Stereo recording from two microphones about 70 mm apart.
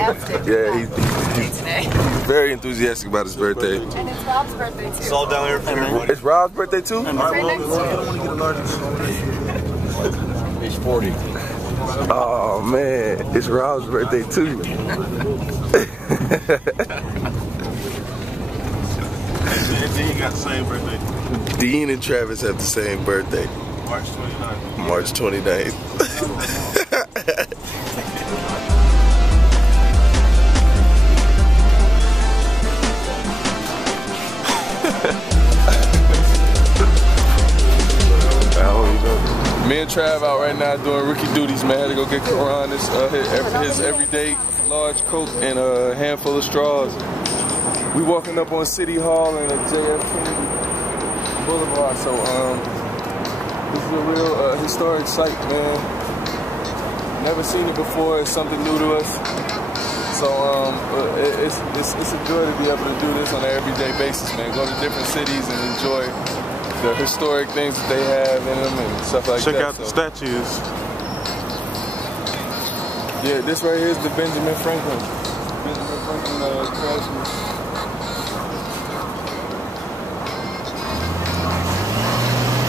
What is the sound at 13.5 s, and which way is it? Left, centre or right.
Speech, centre.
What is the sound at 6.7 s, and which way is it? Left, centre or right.
Speech, left.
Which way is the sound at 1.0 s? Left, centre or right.
Centre.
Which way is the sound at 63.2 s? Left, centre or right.
Left.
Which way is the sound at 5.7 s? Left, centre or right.
Left.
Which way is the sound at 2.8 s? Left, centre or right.
Centre.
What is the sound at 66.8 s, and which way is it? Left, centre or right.
Speech, centre.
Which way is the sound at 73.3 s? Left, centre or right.
Left.